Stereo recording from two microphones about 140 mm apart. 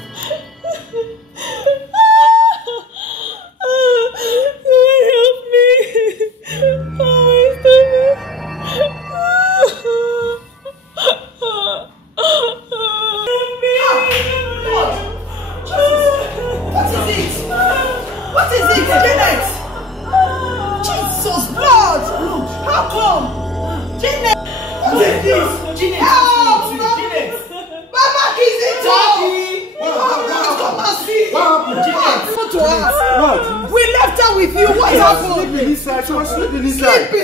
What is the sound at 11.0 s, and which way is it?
Hiccup, 30° right (ahead or behind).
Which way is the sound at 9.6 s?
35° right (ahead or behind).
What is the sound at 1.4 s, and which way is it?
Laughter, 55° right (ahead or behind).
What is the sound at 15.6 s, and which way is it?
Music, 15° right (ahead or behind).